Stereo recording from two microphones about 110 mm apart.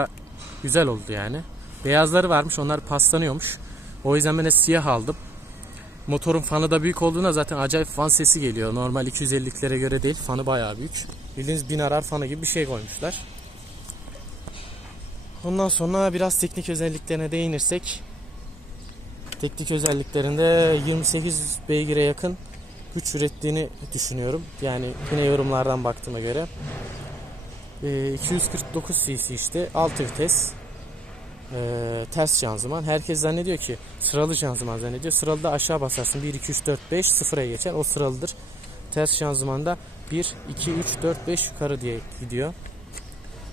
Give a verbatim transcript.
güzel oldu yani. Beyazları varmış, onlar paslanıyormuş. O yüzden ben de siyah aldım. Motorun fanı da büyük olduğuna zaten acayip fan sesi geliyor. Normal iki yüz elliliklere göre değil. Fanı bayağı büyük. Bildiğiniz bin arar fanı gibi bir şey koymuşlar. Ondan sonra biraz teknik özelliklerine değinirsek. Teknik özelliklerinde yirmi sekiz beygire yakın güç ürettiğini düşünüyorum. Yani yine yorumlardan baktığıma göre. iki yüz kırk dokuz cc işte. altı vites. Ee, ters şanzıman. Herkes zannediyor ki sıralı şanzıman zannediyor. Sıralı da aşağı basarsın. bir, iki, üç, dört, beş sıfıra geçer. O sıralıdır. Ters şanzımanda bir, iki, üç, dört, beş yukarı diye gidiyor.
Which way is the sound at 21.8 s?
25° right (ahead or behind).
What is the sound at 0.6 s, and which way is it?
A man's voice, 25° right (ahead or behind).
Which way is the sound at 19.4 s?
40° right (ahead or behind).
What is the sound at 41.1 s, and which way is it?
Speech, 15° right (ahead or behind).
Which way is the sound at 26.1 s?
35° right (ahead or behind).